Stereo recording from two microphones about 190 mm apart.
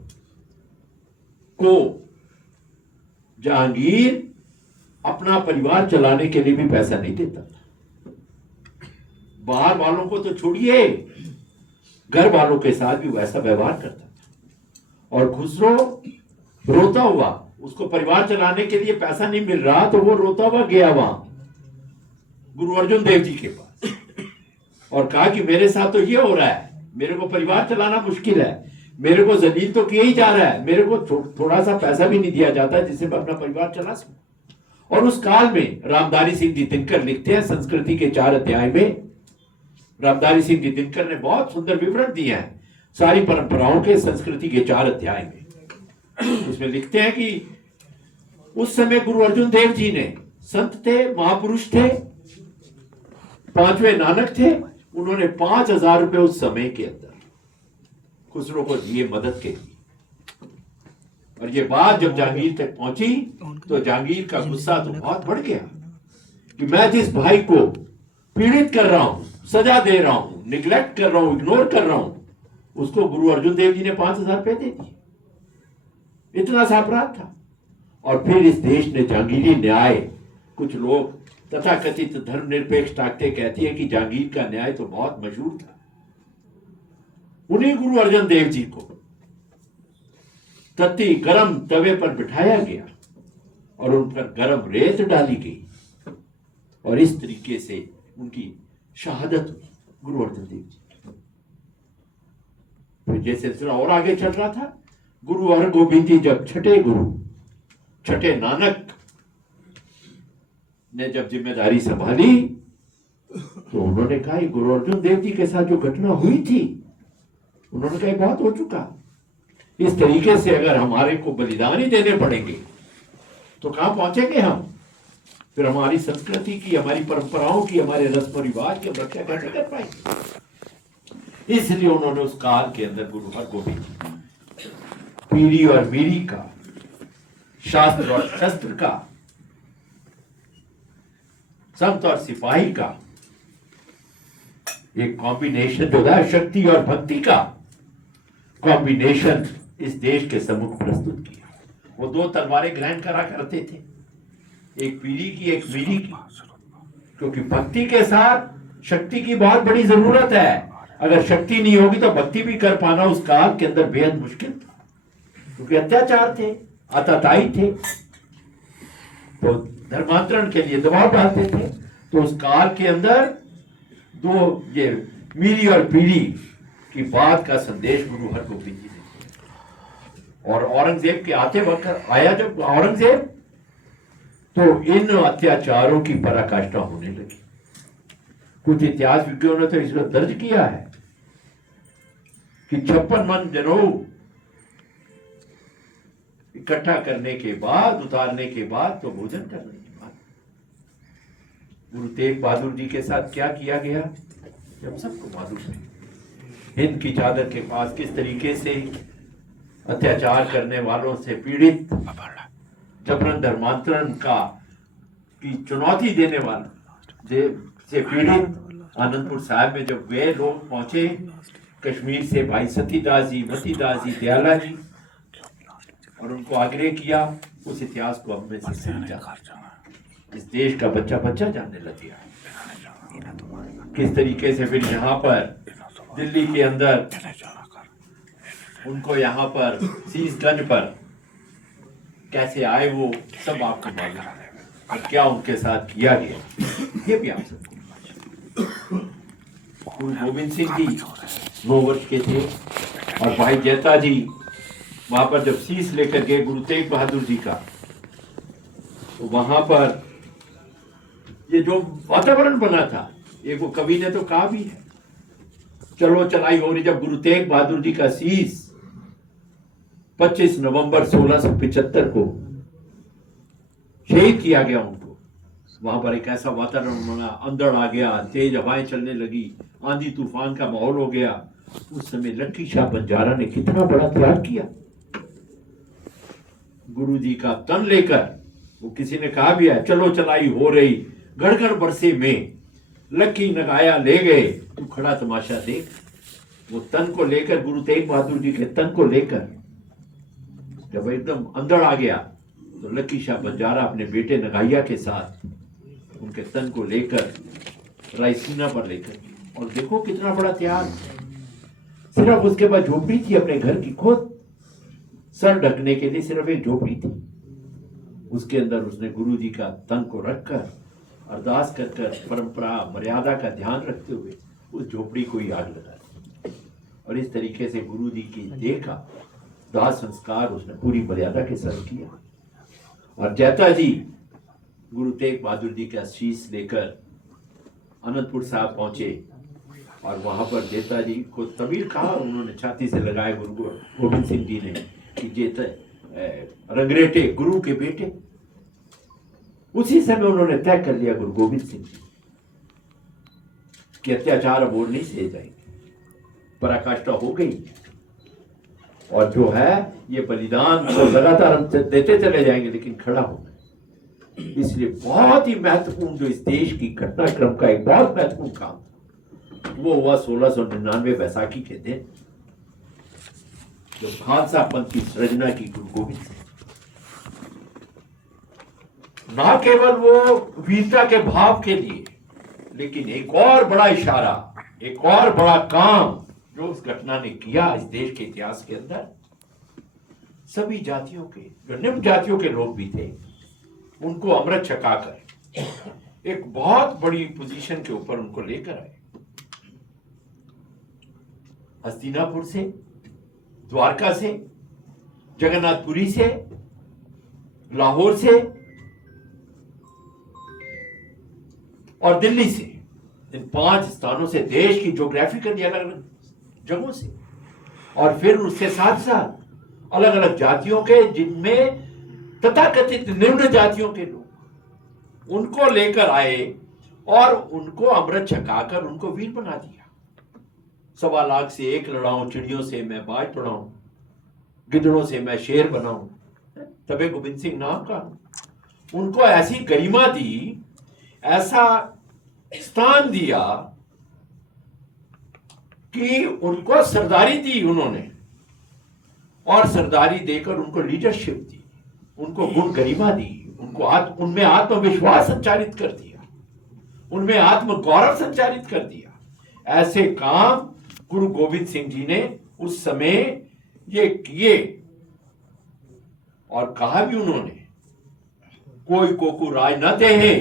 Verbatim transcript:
को जहांगीर अपना परिवार चलाने के लिए भी पैसा नहीं देता था। बाहर वालों को तो छोड़िए, घर वालों के साथ भी वैसा व्यवहार करता था। और खुसरो रोता हुआ, उसको परिवार चलाने के लिए पैसा नहीं मिल रहा तो वो रोता हुआ गया वहां गुरु अर्जुन देव जी के पास और कहा कि मेरे साथ तो ये हो रहा है, मेरे को परिवार चलाना मुश्किल है, मेरे को जलील तो किया ही जा रहा है, मेरे को थोड़ा सा पैसा भी नहीं दिया जाता जिससे मैं अपना परिवार चला सकूं। और उस काल में रामधारी सिंह जी दिनकर लिखते हैं संस्कृति के चार अध्याय में, रामधारी सिंह जी दिनकर ने बहुत सुंदर विवरण दिया है सारी परंपराओं के संस्कृति के चार अध्याय में। इसमें लिखते हैं कि उस समय गुरु अर्जुन देव जी ने, संत थे, महापुरुष थे, पांचवें नानक थे, उन्होंने पांच हजार रुपए उस समय के अंदर खुसरो को दिए मदद के लिए। और ये बात जब जहांगीर तक पहुंची तो जहांगीर का गुस्सा तो बहुत बढ़ गया कि मैं जिस भाई को पीड़ित कर रहा हूं, सजा दे रहा हूं, निग्लेक्ट कर रहा हूं, इग्नोर कर रहा हूं, उसको गुरु अर्जुन देव जी ने पांच हजार रुपए दे दिए। इतना सा अपराध था। और फिर इस देश ने जहांगीरी न्याय, कुछ लोग तथाकथित धर्मनिरपेक्ष ताकतें कहती है कि जहांगीर का न्याय तो बहुत मशहूर था। उन्हीं गुरु अर्जुन देव जी को तत्ती गरम तवे पर बिठाया गया और उन पर गरम रेत डाली गई और इस तरीके से उनकी शहादत हुई गुरु अर्जुन देव जी। फिर ये सिलसिला और आगे चल रहा था। गुरु हरगोबिंद जी जब छठे गुरु, छठे नानक ने जब जिम्मेदारी संभाली तो उन्होंने कहा गुरु अर्जुन देव जी के साथ जो घटना हुई थी, उन्होंने कहा बहुत हो चुका, इस तरीके से अगर हमारे को बलिदान ही देने पड़ेंगे तो कहां पहुंचेंगे हम? फिर हमारी संस्कृति की, हमारी परंपराओं की, हमारे रस्म रिवाज की हम रक्षा कैसे कर पाएंगे? इसलिए उन्होंने उस काल के अंदर गुरु हरगोबिंद पीढ़ी और मीरी का, शास्त्र और शस्त्र का, संत और सिपाही का एक कॉम्बिनेशन जो है, शक्ति और भक्ति का कॉम्बिनेशन इस देश के सम्मुख प्रस्तुत किया। वो दो तलवारें ग्रहण करा करते थे, एक पीढ़ी की, एक मीरी की, क्योंकि भक्ति के साथ शक्ति की बहुत बड़ी जरूरत है। अगर शक्ति नहीं होगी तो भक्ति भी कर पाना उस काल के अंदर बेहद मुश्किल था, क्योंकि अत्याचार थे, आताताई थे, तो धर्मांतरण के लिए दबाव डालते थे। तो उस काल के अंदर दो ये मीरी और पीढ़ी की बात का संदेश गुरु हरगोबिंद जी ने। और औरंगजेब के आते वक्त आया जब औरंगजेब, तो इन अत्याचारों की पराकाष्ठा होने लगी। कुछ इतिहास विज्ञों ने तो इसमें दर्ज किया है कि छप्पन मन जनों इकट्ठा करने के बाद, उतारने के बाद, तो भोजन करने के बाद गुरु तेग बहादुर जी के साथ क्या किया गया जब सबको मालूम है। हिंद की चादर के पास किस तरीके से अत्याचार करने वालों से पीड़ित, जबरन धर्मांतरण का की चुनौती देने वाले से पीड़ित आनंदपुर साहिब में जब वे लोग पहुंचे कश्मीर से, भाई सतीदास जी, मतीदास जी, दयाला जी, और उनको आग्रह किया, उस इतिहास को हमें से समझा। इस देश का बच्चा बच्चा जानने लग गया किस तरीके से फिर यहाँ पर दिल्ली के अंदर उनको यहाँ पर शीशगंज पर कैसे आए वो सब आपको मालूम है और क्या उनके साथ किया गया ये भी आप सबको। गोविंद सिंह जी नौ वर्ष के थे और भाई जैता जी वहाँ पर जब शीश लेकर गए गुरु तेग बहादुर जी का, तो वहाँ पर ये जो वातावरण बना था, एक वो कवि ने तो कहा भी है, चलो चलाई हो रही जब गुरु तेग बहादुर जी का शीश पच्चीस नवंबर सोलह सौ पिचहत्तर को शहीद किया गया उनको, वहां पर एक ऐसा वातावरण बना, अंधड़ आ गया, तेज हवाएं चलने लगी, आंधी तूफान का माहौल हो गया। उस समय लक्की शाह बंजारा ने कितना बड़ा त्याग किया, गुरु जी का तन लेकर। वो किसी ने कहा भी है, चलो चलाई हो रही गड़गड़ बरसे में लक्की नगाया ले गए, तू खड़ा तमाशा देख। वो तन को लेकर, गुरु तेग बहादुर जी के तन को लेकर जब एकदम अंदर आ गया, तो लक्की शाह बंजारा अपने बेटे नगाइया के साथ उनके तन को लेकर रायसीना पर लेकर, और देखो कितना बड़ा त्याग। सिर्फ उसके बाद झोपड़ी थी अपने घर की, खुद सर ढकने के लिए सिर्फ एक झोपड़ी थी, उसके अंदर उसने गुरु जी का तन को रखकर अरदास कर कर परंपरा मर्यादा का ध्यान रखते हुए उस झोपड़ी को ही आग लगा दी। और इस तरीके से गुरु जी की देह का दाह संस्कार उसने पूरी मर्यादा के साथ किया। और जैता जी गुरु तेग बहादुर जी का शीश लेकर अनंतपुर साहब पहुंचे, और वहां पर जैता जी को तमीर कहा उन्होंने, छाती से लगाया गुरु गोविंद सिंह जी ने कि जेता रंगरेटे गुरु के बेटे। उसी समय उन्होंने तय कर लिया गुरु गोविंद सिंह जी कि अत्याचार अब और नहीं सहे जाएंगे, पराकाष्ठा हो गई, और जो है ये बलिदान तो लगातार हम देते चले जाएंगे लेकिन खड़ा हो गए। इसलिए बहुत ही महत्वपूर्ण जो इस देश की घटनाक्रम का एक बहुत महत्वपूर्ण काम था वो हुआ सोलह सौ निन्यानवे बैसाखी के दिन, जो खालसा पंथ की सृजना की गुरु गोविंद सिंह। ना केवल वो वीरता के भाव के लिए, लेकिन एक और बड़ा इशारा, एक और बड़ा काम जो उस घटना ने किया इस देश के इतिहास के अंदर, सभी जातियों के जो निम्न जातियों के लोग भी थे उनको अमृत छकाकर एक बहुत बड़ी पोजीशन के ऊपर उनको लेकर आए। हस्तिनापुर से, द्वारका से, जगन्नाथपुरी से, लाहौर से और दिल्ली से, इन पांच स्थानों से, देश की ज्योग्राफिकली अलग अलग जगहों से, और फिर उसके साथ साथ अलग अलग जातियों के जिनमें तथाकथित निम्न जातियों के लोग, उनको लेकर आए और उनको अमृत छकाकर उनको वीर बना दिया। सवा लाख से एक लड़ाऊं, चिड़ियों से मैं बाज पढ़ाऊं, गिद्धड़ों से मैं शेर बनाऊं, तबे गोविंद सिंह नाम का। उनको ऐसी गरिमा दी, ऐसा स्थान दिया कि उनको सरदारी दी उन्होंने, और सरदारी देकर उनको लीडरशिप दी, उनको गुण गरिमा दी, उनको आत्म उनमें आत्मविश्वास संचारित कर दिया, उनमें आत्म गौरव संचारित कर दिया। ऐसे काम गुरु गोविंद सिंह जी ने उस समय ये किए, और कहा भी उन्होंने, कोई कोकु राज न दे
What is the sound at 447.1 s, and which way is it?
Speech, 50° left (ahead or behind).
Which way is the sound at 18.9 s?
45° left (ahead or behind).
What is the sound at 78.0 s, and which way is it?
Speech, 45° left (ahead or behind).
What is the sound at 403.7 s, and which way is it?
A man's voice, 50° left (ahead or behind).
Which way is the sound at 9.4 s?
45° left (ahead or behind).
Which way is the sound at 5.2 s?
45° left (ahead or behind).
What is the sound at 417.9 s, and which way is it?
A man's voice, 55° left (ahead or behind).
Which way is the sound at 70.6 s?
45° left (ahead or behind).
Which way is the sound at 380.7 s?
55° left (ahead or behind).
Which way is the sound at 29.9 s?
40° left (ahead or behind).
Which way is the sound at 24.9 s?
45° left (ahead or behind).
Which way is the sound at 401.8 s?
50° left (ahead or behind).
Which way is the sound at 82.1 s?
45° left (ahead or behind).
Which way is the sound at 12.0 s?
40° left (ahead or behind).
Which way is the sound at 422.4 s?
50° left (ahead or behind).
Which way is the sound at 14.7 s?
45° left (ahead or behind).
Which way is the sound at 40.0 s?
40° left (ahead or behind).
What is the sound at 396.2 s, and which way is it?
A man's voice, 55° left (ahead or behind).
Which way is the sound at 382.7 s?
50° left (ahead or behind).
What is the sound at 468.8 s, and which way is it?
Speech, 50° left (ahead or behind).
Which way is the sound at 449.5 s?
55° left (ahead or behind).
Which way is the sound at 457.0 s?
50° left (ahead or behind).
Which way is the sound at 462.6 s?
50° left (ahead or behind).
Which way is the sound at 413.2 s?
50° left (ahead or behind).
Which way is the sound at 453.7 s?
50° left (ahead or behind).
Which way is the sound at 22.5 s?
45° left (ahead or behind).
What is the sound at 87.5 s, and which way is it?
Speech, 45° left (ahead or behind).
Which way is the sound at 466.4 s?
50° left (ahead or behind).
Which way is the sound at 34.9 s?
45° left (ahead or behind).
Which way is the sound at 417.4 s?
10° right (ahead or behind).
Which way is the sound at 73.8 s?
45° left (ahead or behind).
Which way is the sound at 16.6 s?
40° left (ahead or behind).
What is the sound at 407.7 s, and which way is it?
A man's voice, 50° left (ahead or behind).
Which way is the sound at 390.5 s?
50° left (ahead or behind).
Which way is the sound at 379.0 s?
55° left (ahead or behind).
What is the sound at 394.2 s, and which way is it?
A man's voice, 50° left (ahead or behind).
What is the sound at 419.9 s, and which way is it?
A man's voice, 50° left (ahead or behind).